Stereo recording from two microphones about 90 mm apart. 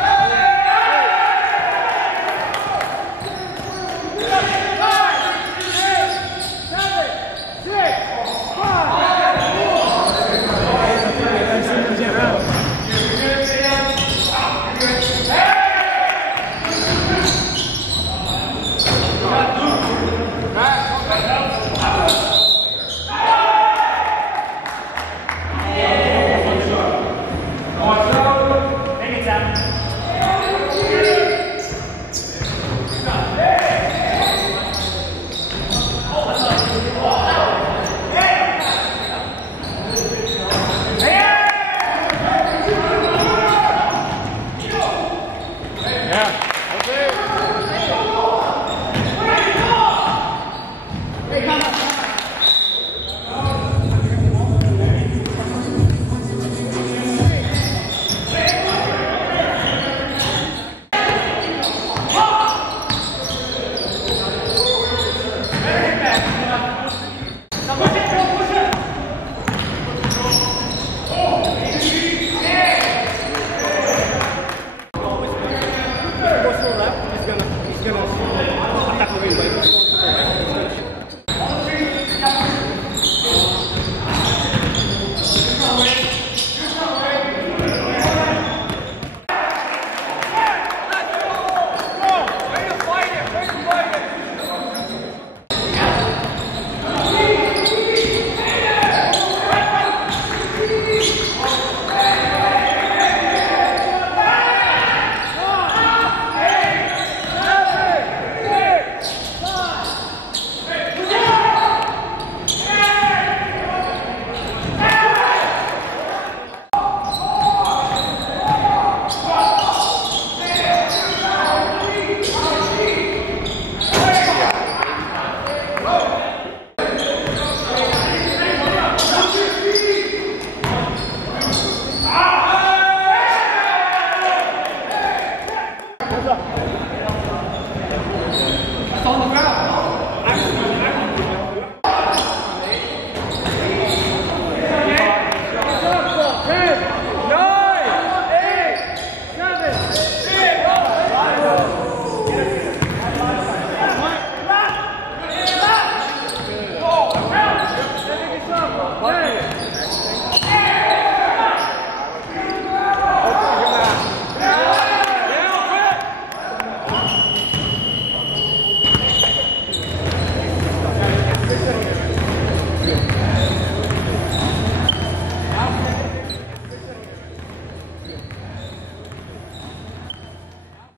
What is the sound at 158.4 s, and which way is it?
Basketball bounce, 20° right (ahead or behind).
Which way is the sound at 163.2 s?
20° right (ahead or behind).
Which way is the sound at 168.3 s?
20° right (ahead or behind).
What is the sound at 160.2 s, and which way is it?
Basketball bounce, 20° left (ahead or behind).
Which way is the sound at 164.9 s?
20° right (ahead or behind).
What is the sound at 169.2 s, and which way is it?
Basketball bounce, 20° left (ahead or behind).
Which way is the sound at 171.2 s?
20° right (ahead or behind).